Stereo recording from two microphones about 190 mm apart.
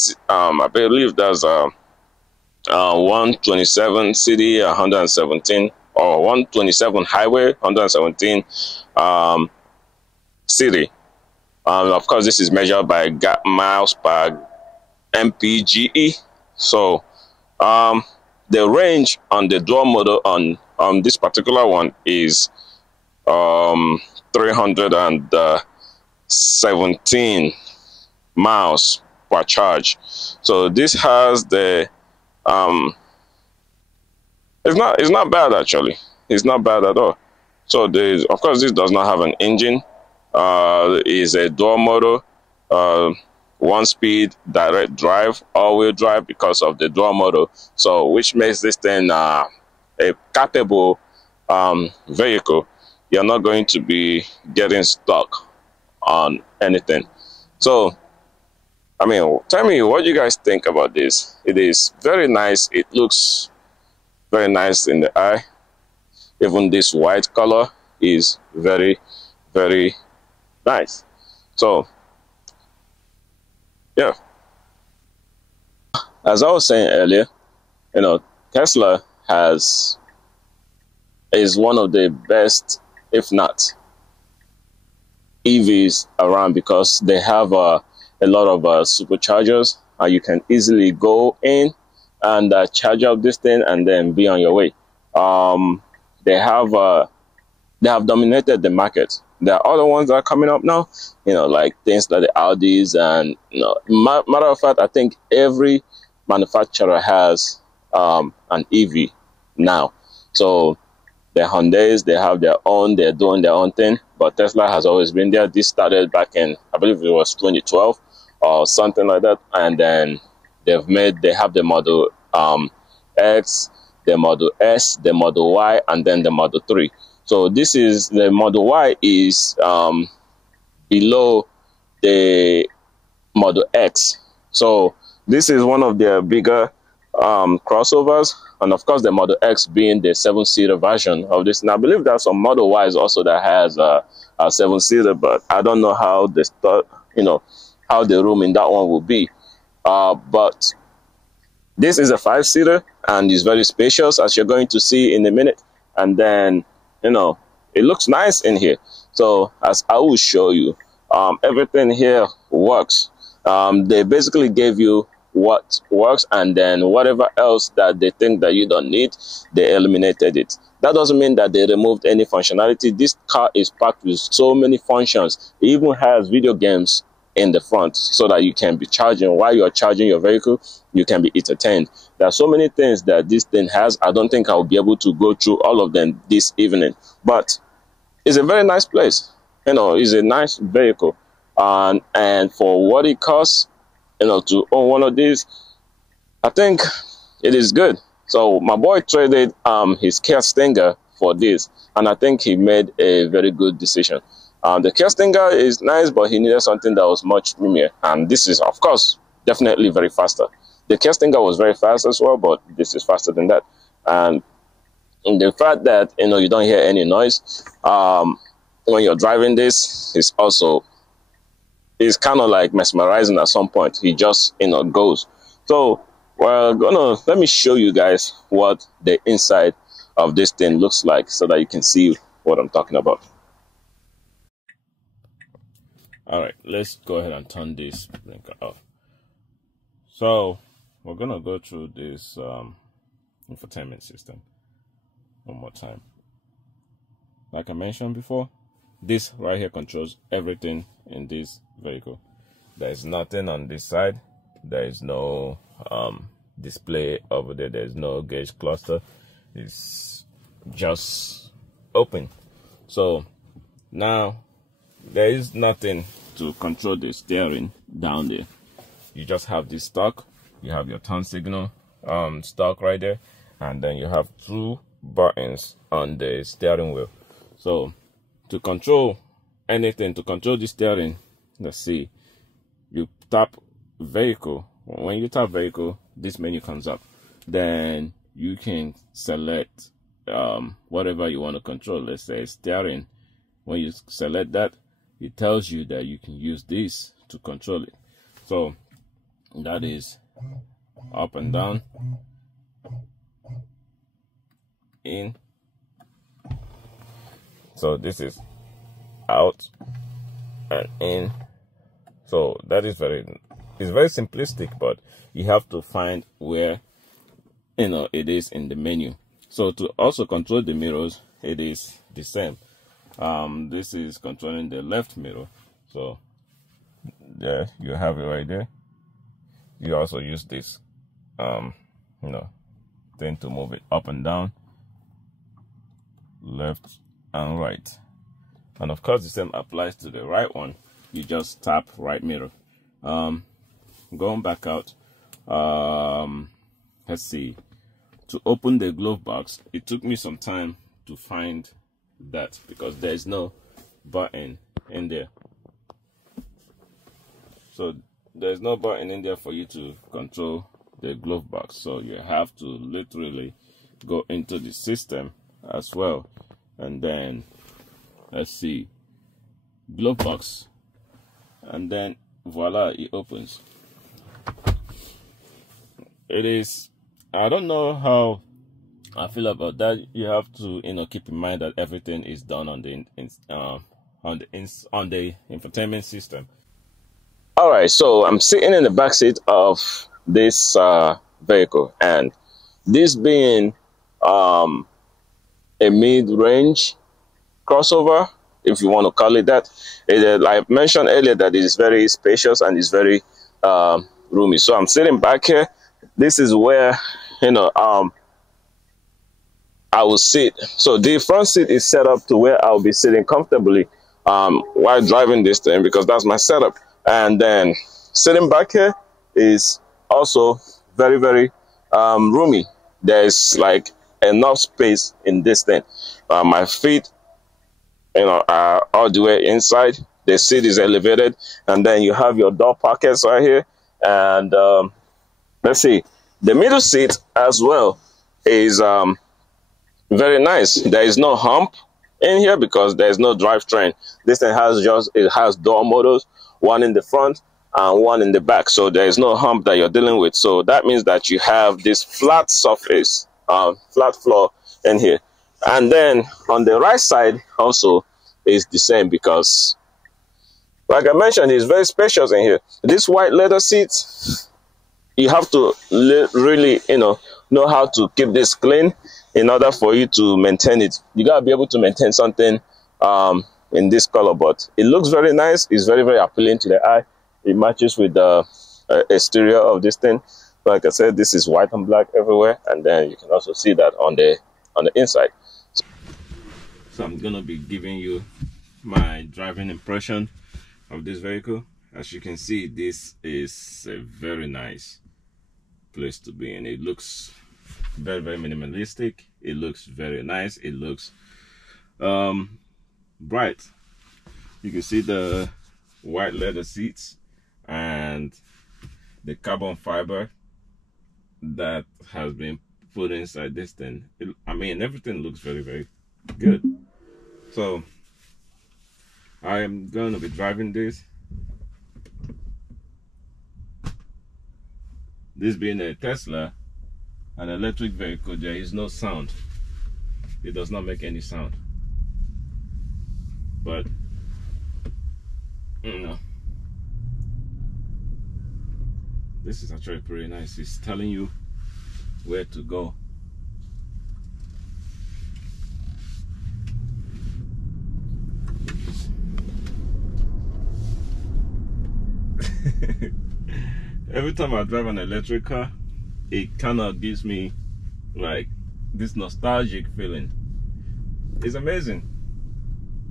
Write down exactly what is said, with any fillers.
um, I believe that's uh, uh, one twenty-seven city, one hundred seventeen, or one twenty-seven highway, one hundred seventeen um, city. Um, of course, this is measured by miles per M P G E. So um, the range on the dual model on on this particular one is um, three hundred seventeen miles per charge. So this has the um, it's not it's not bad actually. It's not bad at all. So the of course this does not have an engine. Uh, is a dual motor, uh, one speed direct drive, all-wheel drive because of the dual motor. So which makes this thing uh, a capable um, vehicle. You're not going to be getting stuck on anything. So I mean, tell me what you guys think about this. It is very nice. It looks very nice in the eye. Even this white color is very, very nice. So, yeah. As I was saying earlier, you know, Tesla has is one of the best, if not E Vs around, because they have a a lot of uh, superchargers, and uh, you can easily go in and uh, charge up this thing and then be on your way. Um, they have uh, they have dominated the market. There are other ones that are coming up now, you know, like things like the Audis, and you know, ma matter of fact, I think every manufacturer has um, an E V now. So the Hyundais, they have their own, they're doing their own thing, but Tesla has always been there. This started back in, I believe it was twenty twelve or something like that, and then they've made, they have the Model um, X, the Model S, the Model Y, and then the Model three. So this is, the Model Y is um, below the Model X. So this is one of their bigger um, crossovers, and of course the Model X being the seven-seater version of this. And I believe there's some Model Ys also that has a, a seven-seater, but I don't know how the start, you know, how the room in that one will be. Uh, but this is a five-seater and is very spacious, as you're going to see in a minute. And then, you know, it looks nice in here. So as I will show you, um, everything here works. Um, they basically gave you what works, and then whatever else that they think that you don't need, they eliminated it. That doesn't mean that they removed any functionality. This car is packed with so many functions. It even has video games in the front, so that you can be charging while you're charging your vehicle. You can be entertained. There are so many things that this thing has. I don't think I'll be able to go through all of them this evening, but it's a very nice place. You know, it's a nice vehicle, and and for what it costs, you know, to own one of these, I think it is good. So my boy traded um his Kia Stinger for this, and I think he made a very good decision. Um, the Kia Stinger is nice, but he needed something that was much roomier, and this is, of course, definitely very faster. The Kia Stinger was very fast as well, but this is faster than that. And the fact that, you know, you don't hear any noise um, when you're driving this is also, is kind of like mesmerizing at some point. He just, you know, goes. So we're gonna, let me show you guys what the inside of this thing looks like, so that you can see what I'm talking about. All right, let's go ahead and turn this blinker off. So we're gonna go through this um, infotainment system one more time. Like I mentioned before, this right here controls everything in this vehicle. There is nothing on this side. There is no um, display over there. There is no gauge cluster. It's just open. So now there is nothing to control the steering down there. You just have this stock. You have your turn signal um, stock right there, and then you have two buttons on the steering wheel. So to control anything, to control the steering, let's see, you tap vehicle. When you tap vehicle, this menu comes up. Then you can select um, whatever you want to control. Let's say steering. When you select that, it tells you that you can use this to control it. So that is up and down, in. So this is out and in. So that is very, it's very simplistic, but you have to find where, you know, it is in the menu. So to also control the mirrors, it is the same. Um, this is controlling the left mirror. So there you have it right there. You also use this, um, you know, thing to move it up and down, left and right. And of course the same applies to the right one. You just tap right mirror. Um, going back out, um, let's see. To open the glove box, it took me some time to find that because there is no button in there. So there's no button in there for you to control the glove box. So you have to literally go into the system as well. And then let's see, glove box, and then voila, it opens. It is, I don't know how I feel about that. You have to, you know, keep in mind that everything is done on the in, uh, on the in, on the infotainment system. All right, so I'm sitting in the back seat of this uh, vehicle, and this being um, a mid-range crossover, if you want to call it that, it, uh, like I mentioned earlier, that it is very spacious and it's very um, roomy. So I'm sitting back here. This is where, you know, um, I will sit. So the front seat is set up to where I'll be sitting comfortably um, while driving this thing, because that's my setup. And then sitting back here is also very, very um, roomy. There's like enough space in this thing. Uh, my feet, you know, are all the way inside. The seat is elevated, and then you have your door pockets right here. And um, let's see, the middle seat as well is um, very nice. There is no hump in here because there is no drivetrain. This thing has just, it has door motors, one in the front and one in the back. So there is no hump that you're dealing with. So that means that you have this flat surface, uh, flat floor in here. And then on the right side also is the same because, like I mentioned, it's very spacious in here. This white leather seat, you have to really, you know, know how to keep this clean in order for you to maintain it. You gotta be able to maintain something um, in this color, but it looks very nice. It's very, very appealing to the eye. It matches with the uh, exterior of this thing. Like I said, this is white and black everywhere, and then you can also see that on the on the inside. So, so I'm gonna be giving you my driving impression of this vehicle. As you can see, this is a very nice place to be in. It looks very, very minimalistic. It looks very nice. It looks um bright. You can see the white leather seats and the carbon fiber that has been put inside this thing. It, I mean, everything looks very, very good. So I am going to be driving this. This being a Tesla, an electric vehicle, there is no sound. It does not make any sound. But, you know, this is actually pretty nice. It's telling you where to go. Every time I drive an electric car, it kind of gives me like this nostalgic feeling. It's amazing.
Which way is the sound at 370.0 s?
30° left (ahead or behind).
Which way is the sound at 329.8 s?
10° left (ahead or behind).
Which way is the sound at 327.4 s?
20° left (ahead or behind).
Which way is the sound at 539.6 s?
Centre (ahead or behind).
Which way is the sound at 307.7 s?
15° left (ahead or behind).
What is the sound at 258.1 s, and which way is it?
Speech, 10° left (ahead or behind).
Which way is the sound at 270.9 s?
5° left (ahead or behind).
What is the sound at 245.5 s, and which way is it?
Speech, 30° left (ahead or behind).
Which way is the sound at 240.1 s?
30° left (ahead or behind).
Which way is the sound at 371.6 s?
25° left (ahead or behind).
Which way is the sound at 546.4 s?
Centre (ahead or behind).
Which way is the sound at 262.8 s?
25° left (ahead or behind).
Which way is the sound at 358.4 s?
20° left (ahead or behind).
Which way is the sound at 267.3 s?
40° left (ahead or behind).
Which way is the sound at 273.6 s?
15° left (ahead or behind).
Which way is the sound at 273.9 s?
25° left (ahead or behind).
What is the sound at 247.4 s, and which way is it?
Speech, 30° left (ahead or behind).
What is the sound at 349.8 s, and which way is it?
Speech, 35° left (ahead or behind).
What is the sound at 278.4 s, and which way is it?
Speech, 25° left (ahead or behind).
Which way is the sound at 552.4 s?
Centre (ahead or behind).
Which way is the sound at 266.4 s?
20° left (ahead or behind).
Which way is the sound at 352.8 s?
20° left (ahead or behind).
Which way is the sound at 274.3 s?
10° left (ahead or behind).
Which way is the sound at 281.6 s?
20° left (ahead or behind).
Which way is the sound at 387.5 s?
Centre (ahead or behind).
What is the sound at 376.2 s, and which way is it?
Speech, 35° left (ahead or behind).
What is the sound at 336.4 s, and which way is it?
Speech, 15° left (ahead or behind).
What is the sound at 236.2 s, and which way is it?
Speech, 40° left (ahead or behind).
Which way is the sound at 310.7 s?
15° left (ahead or behind).